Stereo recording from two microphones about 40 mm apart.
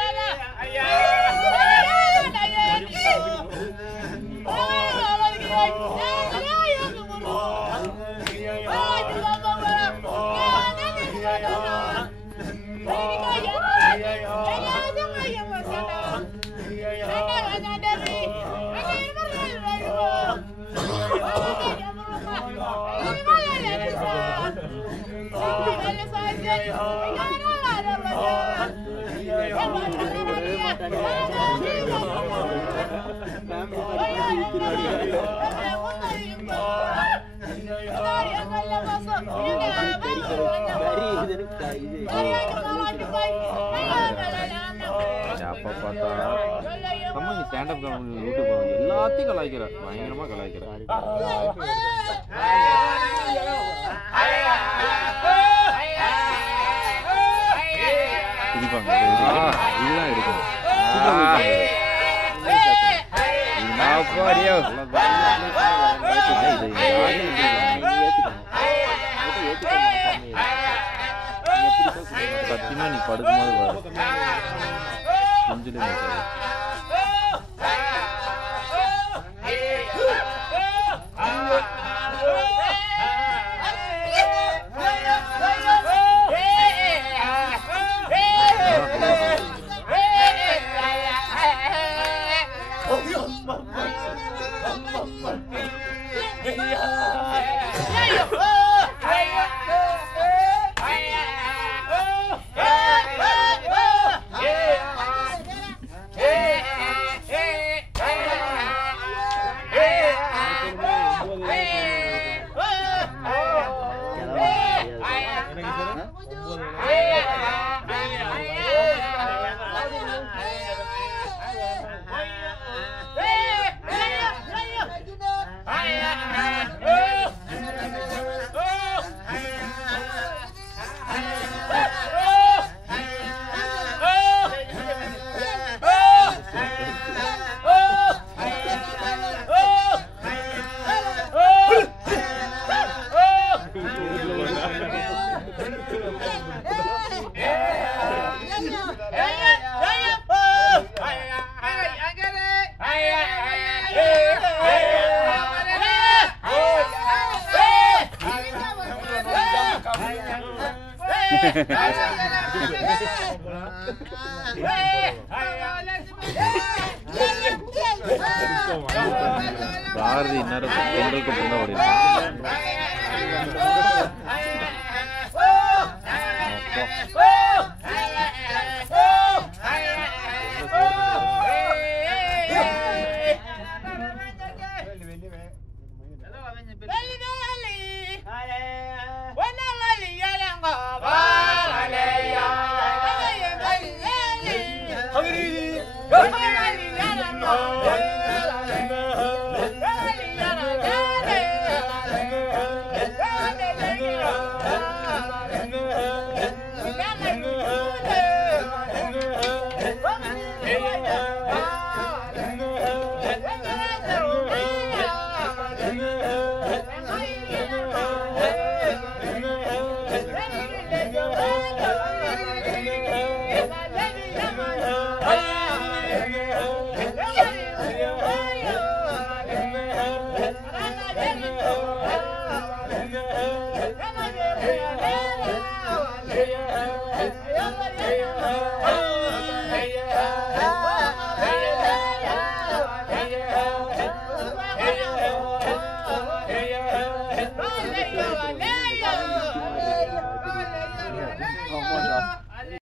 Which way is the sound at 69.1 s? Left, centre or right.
Centre.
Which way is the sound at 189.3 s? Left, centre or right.
Centre.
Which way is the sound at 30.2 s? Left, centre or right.
Centre.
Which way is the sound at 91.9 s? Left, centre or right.
Centre.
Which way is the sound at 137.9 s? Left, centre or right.
Centre.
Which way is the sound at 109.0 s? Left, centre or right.
Left.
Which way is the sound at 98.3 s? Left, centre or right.
Centre.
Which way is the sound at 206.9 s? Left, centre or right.
Centre.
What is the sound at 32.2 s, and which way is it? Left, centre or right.
Chatter, centre.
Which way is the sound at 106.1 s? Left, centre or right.
Centre.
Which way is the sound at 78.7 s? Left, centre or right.
Centre.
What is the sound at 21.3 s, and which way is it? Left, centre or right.
Music, centre.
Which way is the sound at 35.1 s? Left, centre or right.
Centre.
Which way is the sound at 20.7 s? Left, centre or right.
Centre.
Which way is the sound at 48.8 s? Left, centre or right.
Right.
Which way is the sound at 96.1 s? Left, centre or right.
Centre.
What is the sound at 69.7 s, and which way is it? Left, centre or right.
Sheep, centre.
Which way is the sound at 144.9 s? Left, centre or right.
Centre.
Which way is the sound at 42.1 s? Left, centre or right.
Centre.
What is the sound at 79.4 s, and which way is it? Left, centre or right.
Sheep, centre.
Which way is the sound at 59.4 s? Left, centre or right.
Centre.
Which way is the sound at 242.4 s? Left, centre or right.
Left.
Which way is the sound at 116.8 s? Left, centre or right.
Centre.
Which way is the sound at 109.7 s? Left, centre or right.
Centre.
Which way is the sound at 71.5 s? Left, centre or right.
Centre.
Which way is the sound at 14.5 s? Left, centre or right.
Centre.